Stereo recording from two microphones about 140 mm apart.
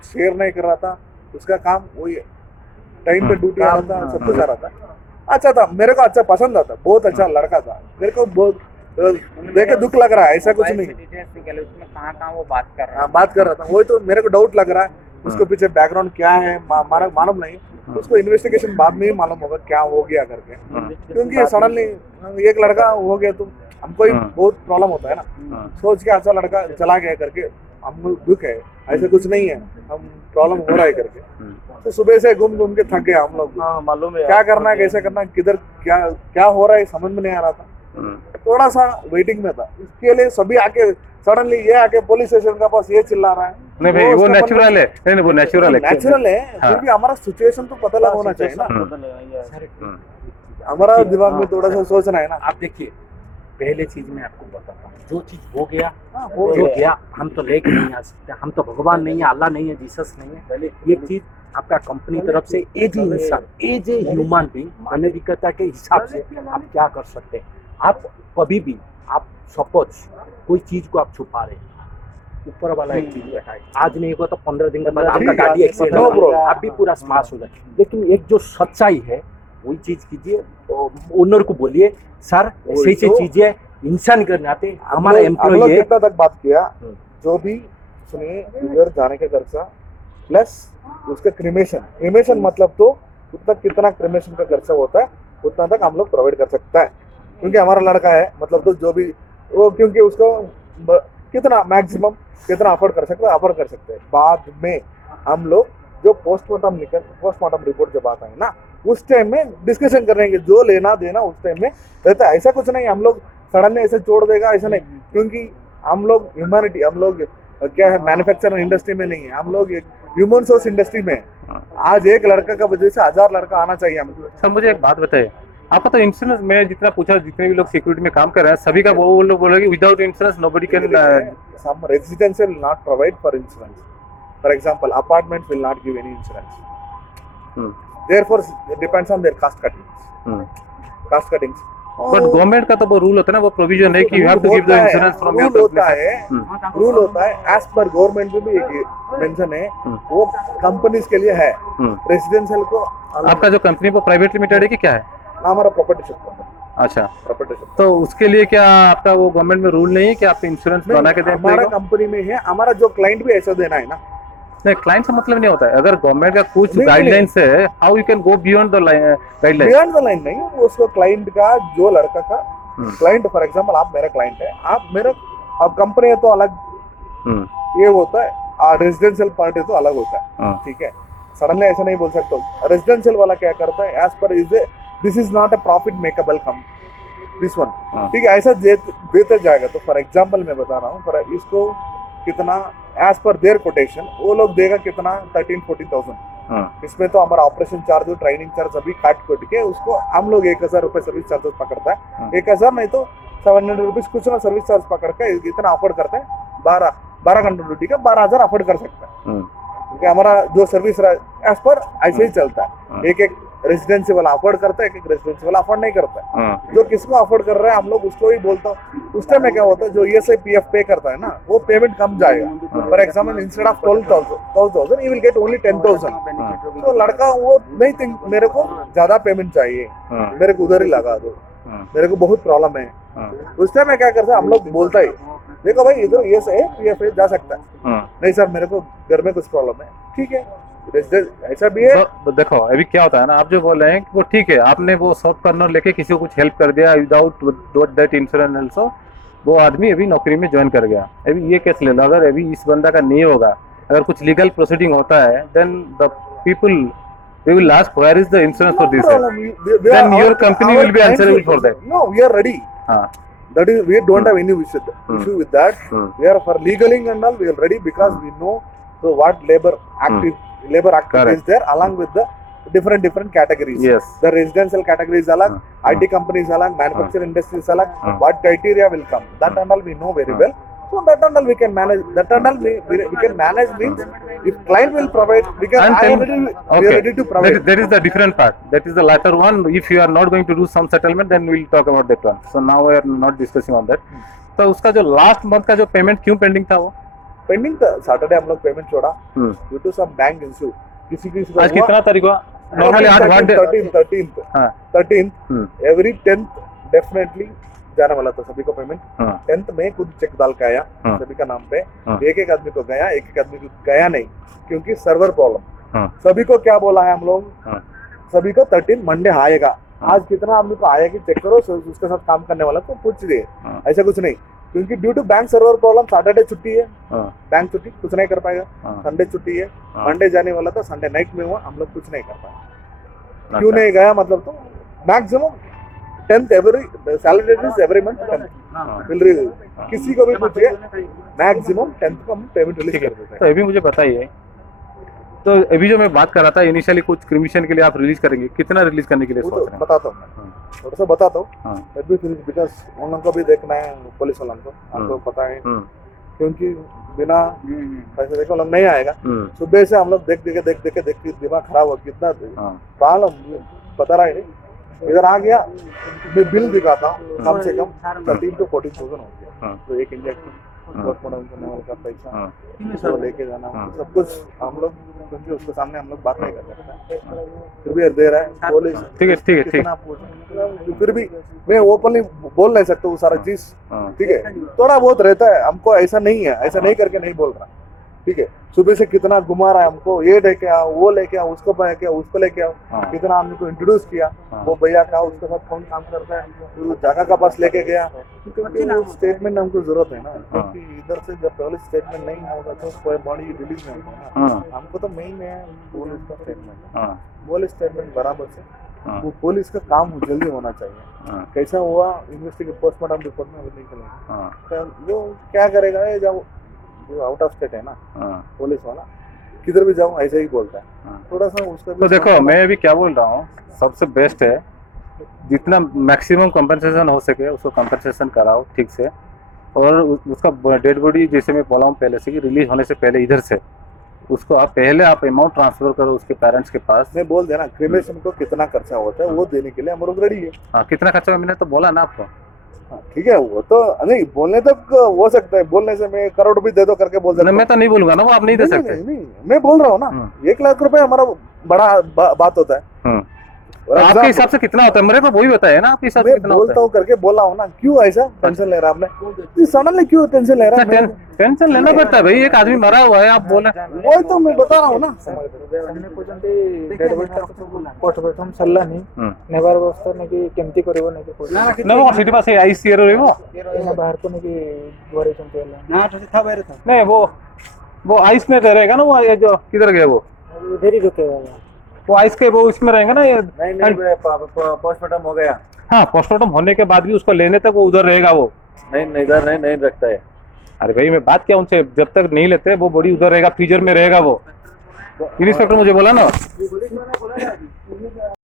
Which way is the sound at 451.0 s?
25° left (ahead or behind).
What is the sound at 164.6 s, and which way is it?
Speech, 90° left.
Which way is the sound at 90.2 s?
20° left (ahead or behind).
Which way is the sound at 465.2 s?
20° left (ahead or behind).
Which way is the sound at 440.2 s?
15° left (ahead or behind).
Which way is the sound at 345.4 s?
60° left (ahead or behind).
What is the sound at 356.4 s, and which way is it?
Speech, 25° left (ahead or behind).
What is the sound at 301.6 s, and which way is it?
A man's voice, 85° left.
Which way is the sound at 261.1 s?
90° left.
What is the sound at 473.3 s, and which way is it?
A man's voice, 25° left (ahead or behind).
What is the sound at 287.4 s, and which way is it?
A man's voice, 90° left.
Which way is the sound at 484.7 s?
15° left (ahead or behind).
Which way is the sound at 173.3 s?
15° left (ahead or behind).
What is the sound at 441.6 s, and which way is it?
Speech, 90° left.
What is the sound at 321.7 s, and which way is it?
Speech, 40° left (ahead or behind).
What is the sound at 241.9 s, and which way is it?
Speech, 90° left.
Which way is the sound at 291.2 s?
90° left.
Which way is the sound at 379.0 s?
70° left (ahead or behind).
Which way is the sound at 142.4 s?
90° left.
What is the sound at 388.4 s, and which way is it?
A man's voice, 40° left (ahead or behind).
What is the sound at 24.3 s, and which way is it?
A man's voice, 10° left (ahead or behind).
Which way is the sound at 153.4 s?
90° left.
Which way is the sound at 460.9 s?
90° left.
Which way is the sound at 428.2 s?
90° left.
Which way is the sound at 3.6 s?
10° left (ahead or behind).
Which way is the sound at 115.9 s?
20° left (ahead or behind).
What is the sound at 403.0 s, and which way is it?
A man's voice, 20° left (ahead or behind).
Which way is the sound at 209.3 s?
90° left.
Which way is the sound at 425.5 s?
90° left.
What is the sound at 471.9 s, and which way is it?
Speech, 55° left (ahead or behind).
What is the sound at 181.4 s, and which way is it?
A man's voice, 15° left (ahead or behind).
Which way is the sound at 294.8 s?
80° left.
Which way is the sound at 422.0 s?
90° left.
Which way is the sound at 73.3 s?
10° left (ahead or behind).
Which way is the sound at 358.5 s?
15° left (ahead or behind).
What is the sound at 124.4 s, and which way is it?
Speech, 90° left.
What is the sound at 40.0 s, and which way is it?
A man's voice, 15° left (ahead or behind).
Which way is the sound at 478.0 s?
70° left (ahead or behind).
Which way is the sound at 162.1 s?
15° left (ahead or behind).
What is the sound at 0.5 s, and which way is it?
A man's voice, 5° left (ahead or behind).